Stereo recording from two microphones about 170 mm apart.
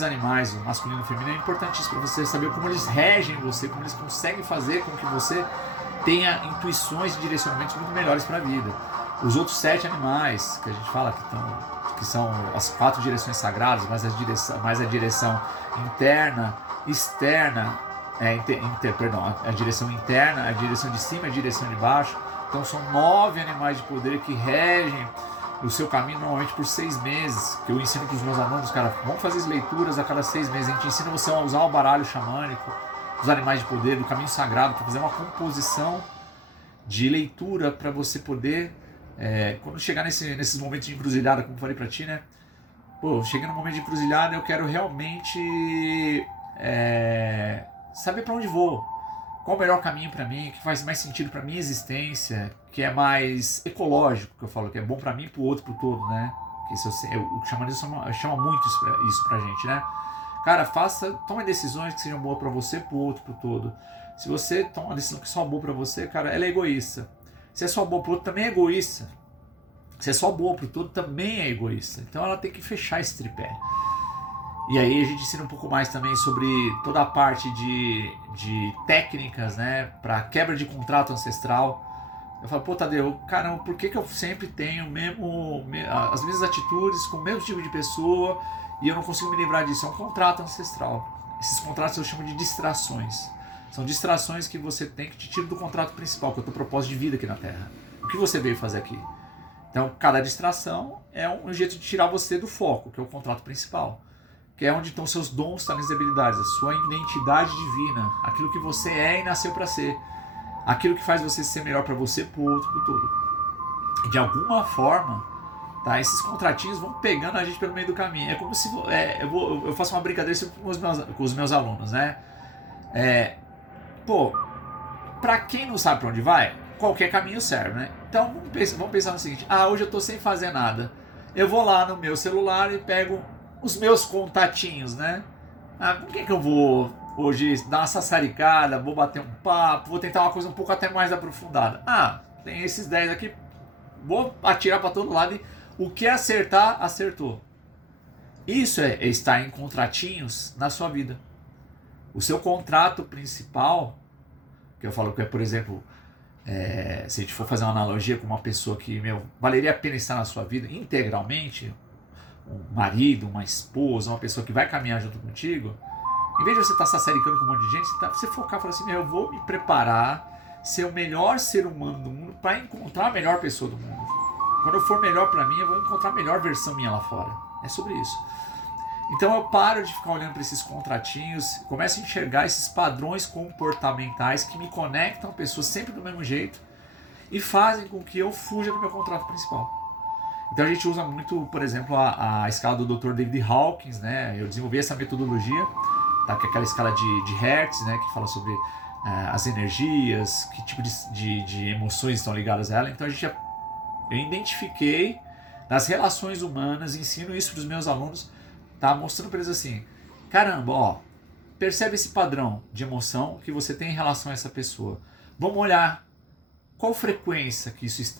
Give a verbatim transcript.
animais, o masculino e o feminino, é importantíssimo para você saber como eles regem você, como eles conseguem fazer com que você tenha intuições e direcionamentos muito melhores para a vida. Os outros sete animais que a gente fala que, tão, que são as quatro direções sagradas, mais a direção, mais a direção interna, externa, é, inter, inter, perdão, a direção interna, a direção de cima e a direção de baixo. Então são nove animais de poder que regem o seu caminho normalmente por seis meses, que eu ensino para os meus alunos, cara, vamos fazer as leituras a cada seis meses. A gente ensina você a usar o baralho xamânico, os animais de poder, do caminho sagrado, para fazer uma composição de leitura para você poder, é, quando chegar nesse, nesses momentos de encruzilhada, como eu falei para ti, né? Pô, cheguei num momento de encruzilhada, eu quero realmente é, saber para onde vou, qual o melhor caminho para mim, que faz mais sentido para minha existência, que é mais ecológico, que eu falo, que é bom para mim e para o outro, para o todo, né? Que isso, eu, o xamanismo chama, chama muito isso pra, isso pra gente, né? Cara, faça, tome decisões que sejam boas para você, para o outro, para o todo. Se você toma uma decisão que é só boa para você, cara, ela é egoísta. Se é só boa para o outro, também é egoísta. Se é só boa para o todo, também é egoísta. Então ela tem que fechar esse tripé. E aí a gente ensina um pouco mais também sobre toda a parte de, de técnicas, né, para quebra de contrato ancestral. Eu falo, pô, Tadeu, caramba, por que, que eu sempre tenho mesmo, as mesmas atitudes com o mesmo tipo de pessoa e eu não consigo me livrar disso? É um contrato ancestral. Esses contratos eu chamo de distrações. São distrações que você tem que te tirar do contrato principal, que é o teu propósito de vida aqui na Terra. O que você veio fazer aqui? Então, cada distração é um jeito de tirar você do foco, que é o contrato principal. Que é onde estão seus dons, talentos e habilidades, a sua identidade divina, aquilo que você é e nasceu para ser. Aquilo que faz você ser melhor para você, para o outro, para o todo. E de alguma forma, tá, esses contratinhos vão pegando a gente pelo meio do caminho. É como se... É, eu, vou, eu faço uma brincadeira sempre com os meus, com os meus alunos, né? É, pô, para quem não sabe para onde vai, qualquer caminho serve, né? Então vamos pensar, vamos pensar no seguinte: ah, hoje eu estou sem fazer nada. Eu vou lá no meu celular e pego os meus contatinhos, né? Ah, por que que eu vou hoje dar uma sassaricada, vou bater um papo, vou tentar uma coisa um pouco até mais aprofundada? Ah, tem esses dez aqui, vou atirar para todo lado e o que acertar, acertou. Isso é estar em contratinhos na sua vida. O seu contrato principal, que eu falo que é, por exemplo, é, se a gente for fazer uma analogia com uma pessoa que, meu, valeria a pena estar na sua vida integralmente, um marido, uma esposa, uma pessoa que vai caminhar junto contigo, em vez de você estar sassaricando com um monte de gente, você, tá, você focar e falar assim: meu, eu vou me preparar, ser o melhor ser humano do mundo para encontrar a melhor pessoa do mundo. Quando eu for melhor para mim, eu vou encontrar a melhor versão minha lá fora. É sobre isso. Então eu paro de ficar olhando para esses contratinhos, começo a enxergar esses padrões comportamentais que me conectam a pessoas sempre do mesmo jeito e fazem com que eu fuja do meu contrato principal. Então a gente usa muito, por exemplo, a, a escala do doutor David Hawkins, né? Eu desenvolvi essa metodologia, tá? Que é aquela escala de, de Hertz, né? Que fala sobre é, as energias, que tipo de, de, de emoções estão ligadas a ela. Então a gente já, eu identifiquei nas relações humanas, ensino isso para os meus alunos, tá? Mostrando para eles assim: caramba, ó, percebe esse padrão de emoção que você tem em relação a essa pessoa. Vamos olhar qual frequência que isso está.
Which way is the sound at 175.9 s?
15° left (ahead or behind).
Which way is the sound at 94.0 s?
15° left (ahead or behind).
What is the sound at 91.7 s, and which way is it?
Speech, 15° left (ahead or behind).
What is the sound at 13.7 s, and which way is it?
Speech, 40° left (ahead or behind).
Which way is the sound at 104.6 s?
15° left (ahead or behind).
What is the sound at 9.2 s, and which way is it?
Speech, 15° left (ahead or behind).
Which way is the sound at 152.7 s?
15° left (ahead or behind).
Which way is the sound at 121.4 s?
15° left (ahead or behind).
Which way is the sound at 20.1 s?
15° left (ahead or behind).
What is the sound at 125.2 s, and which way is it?
Speech, 15° left (ahead or behind).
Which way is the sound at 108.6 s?
15° left (ahead or behind).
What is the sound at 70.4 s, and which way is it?
Speech, 15° left (ahead or behind).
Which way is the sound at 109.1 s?
15° left (ahead or behind).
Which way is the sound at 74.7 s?
15° left (ahead or behind).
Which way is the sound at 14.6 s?
15° left (ahead or behind).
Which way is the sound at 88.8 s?
15° left (ahead or behind).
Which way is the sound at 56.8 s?
15° left (ahead or behind).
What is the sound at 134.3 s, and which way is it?
Speech, 15° left (ahead or behind).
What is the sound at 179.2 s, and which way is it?
Speech, 15° left (ahead or behind).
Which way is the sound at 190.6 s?
15° left (ahead or behind).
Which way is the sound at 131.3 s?
15° left (ahead or behind).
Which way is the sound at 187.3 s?
15° left (ahead or behind).